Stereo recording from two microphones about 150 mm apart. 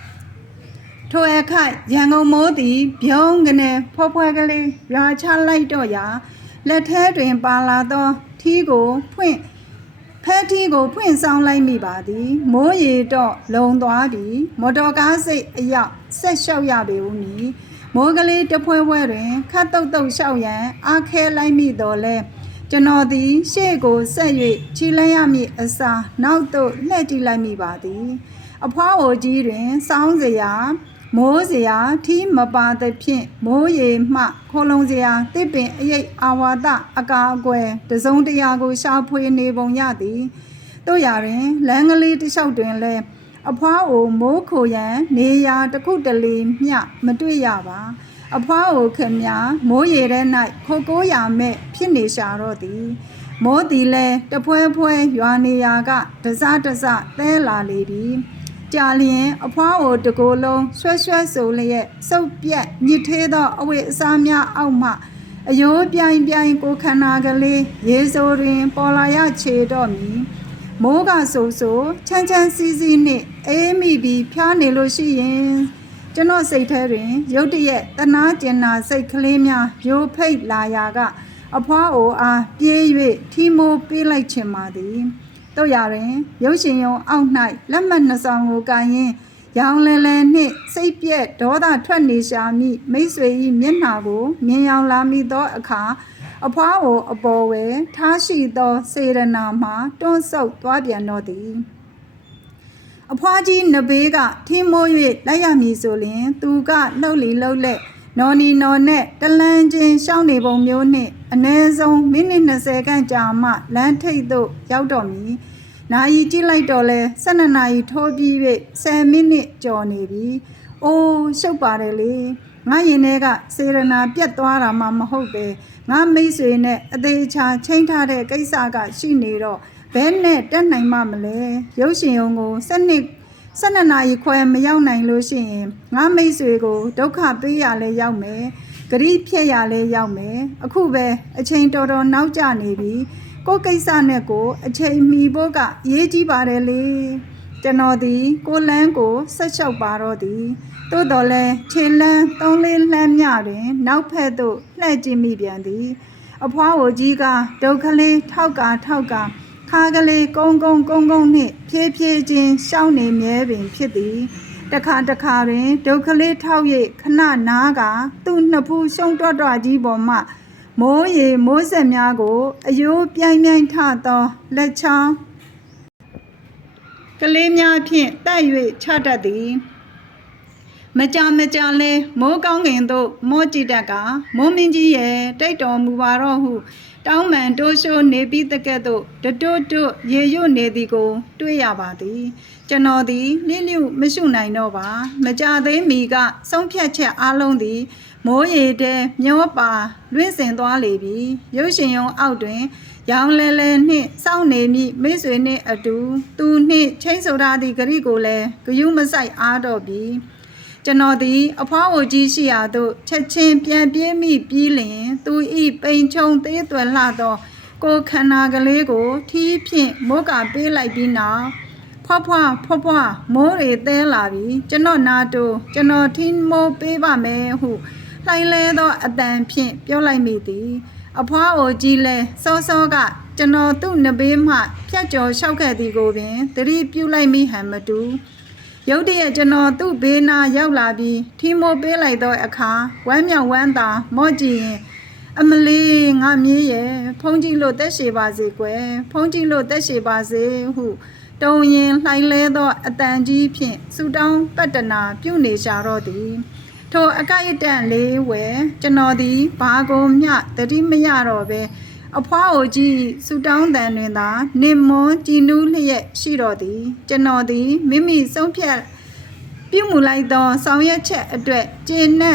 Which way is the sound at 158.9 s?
20° right (ahead or behind).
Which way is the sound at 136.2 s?
25° right (ahead or behind).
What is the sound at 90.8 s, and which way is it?
A woman's voice, 25° right (ahead or behind).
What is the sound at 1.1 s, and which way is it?
A woman's voice, 25° right (ahead or behind).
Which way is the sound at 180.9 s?
45° right (ahead or behind).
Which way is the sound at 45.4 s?
25° right (ahead or behind).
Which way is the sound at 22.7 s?
25° right (ahead or behind).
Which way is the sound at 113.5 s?
20° right (ahead or behind).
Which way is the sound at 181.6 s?
45° right (ahead or behind).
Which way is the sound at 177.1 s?
45° right (ahead or behind).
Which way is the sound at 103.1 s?
25° right (ahead or behind).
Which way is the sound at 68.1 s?
25° right (ahead or behind).